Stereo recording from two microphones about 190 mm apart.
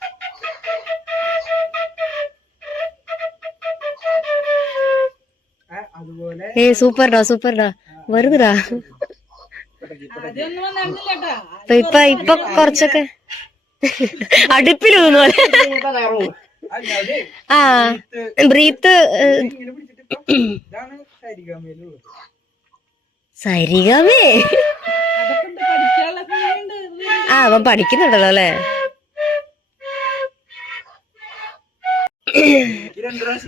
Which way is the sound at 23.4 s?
10° left (ahead or behind).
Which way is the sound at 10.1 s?
55° left (ahead or behind).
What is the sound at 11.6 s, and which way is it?
Speech, centre (ahead or behind).